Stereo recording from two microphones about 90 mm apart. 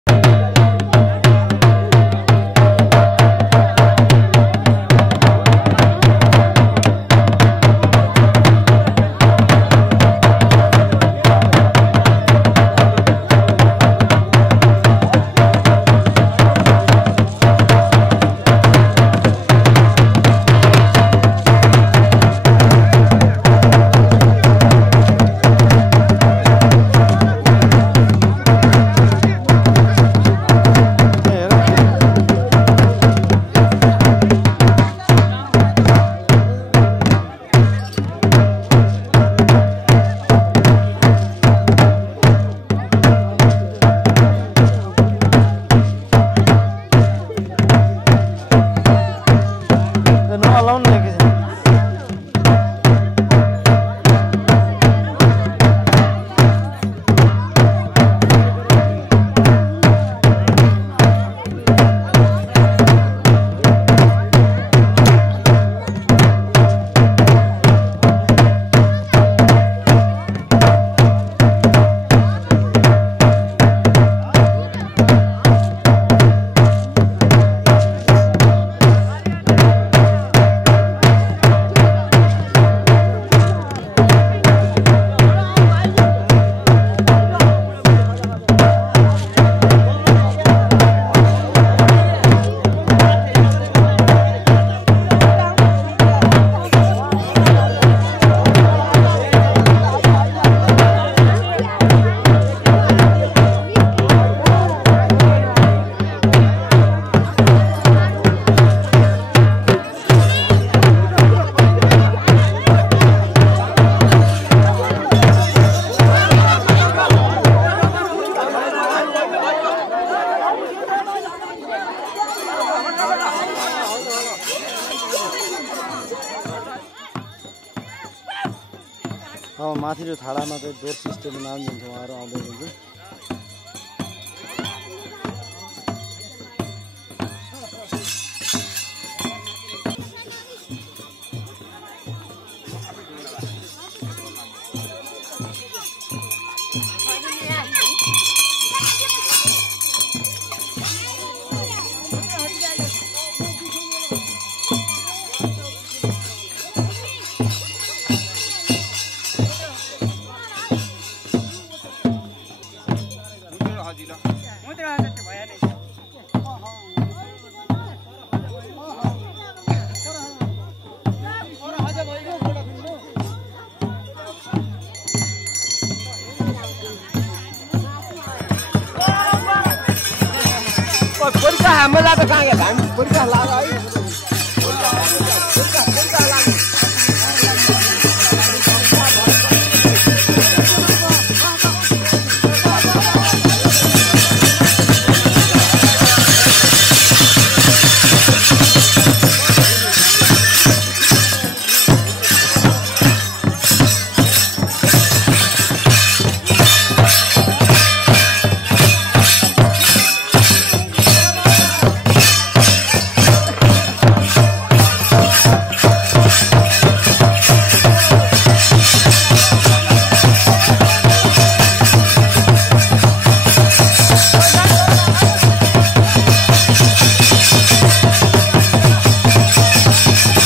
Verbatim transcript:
अब माथि जो थाडामा चाहिँ डोर सिस्टम नाम दिन्छ उहाँहरु आउँदै हुनुहुन्छ। Hamil atau kagak kan? Berkah lagi. Berkah, berkah, berkah lagi.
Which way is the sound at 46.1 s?
25° left (ahead or behind).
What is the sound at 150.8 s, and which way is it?
Music, 90° left.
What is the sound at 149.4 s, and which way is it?
Music, 35° left (ahead or behind).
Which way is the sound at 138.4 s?
5° right (ahead or behind).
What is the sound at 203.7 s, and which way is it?
Music, centre (ahead or behind).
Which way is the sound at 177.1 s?
25° right (ahead or behind).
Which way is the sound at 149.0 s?
20° left (ahead or behind).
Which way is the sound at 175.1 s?
50° right (ahead or behind).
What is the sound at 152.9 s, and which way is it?
Music, 70° left (ahead or behind).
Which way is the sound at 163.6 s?
25° right (ahead or behind).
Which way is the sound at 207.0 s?
Centre (ahead or behind).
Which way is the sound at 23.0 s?
25° left (ahead or behind).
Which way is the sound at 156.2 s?
80° left.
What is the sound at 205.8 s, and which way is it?
Shatter, centre (ahead or behind).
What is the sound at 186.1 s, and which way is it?
Music, 25° left (ahead or behind).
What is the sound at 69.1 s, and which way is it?
Music, 30° left (ahead or behind).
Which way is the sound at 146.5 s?
30° right (ahead or behind).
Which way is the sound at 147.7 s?
15° right (ahead or behind).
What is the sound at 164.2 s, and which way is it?
Speech, 20° right (ahead or behind).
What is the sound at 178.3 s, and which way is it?
Music, 20° left (ahead or behind).